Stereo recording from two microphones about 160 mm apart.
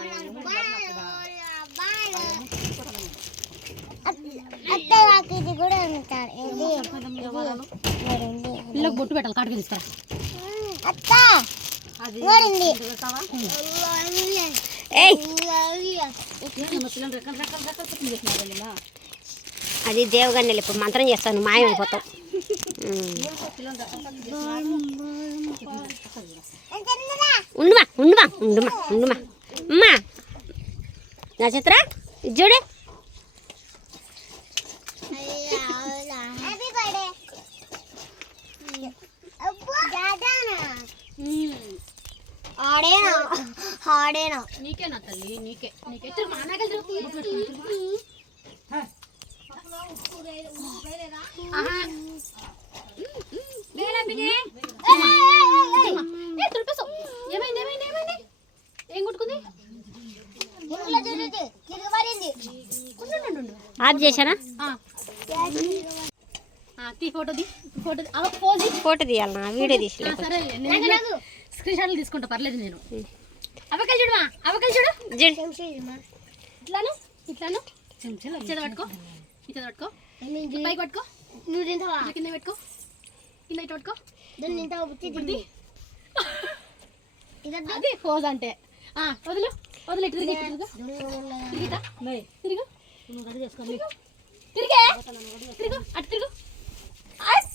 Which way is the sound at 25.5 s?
70° right (ahead or behind).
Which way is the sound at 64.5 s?
10° right (ahead or behind).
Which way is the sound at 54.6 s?
25° left (ahead or behind).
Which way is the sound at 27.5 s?
Centre (ahead or behind).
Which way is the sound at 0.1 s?
50° right (ahead or behind).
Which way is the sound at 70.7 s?
45° right (ahead or behind).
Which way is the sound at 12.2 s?
30° left (ahead or behind).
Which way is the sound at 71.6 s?
70° right (ahead or behind).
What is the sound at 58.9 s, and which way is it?
Speech, centre (ahead or behind).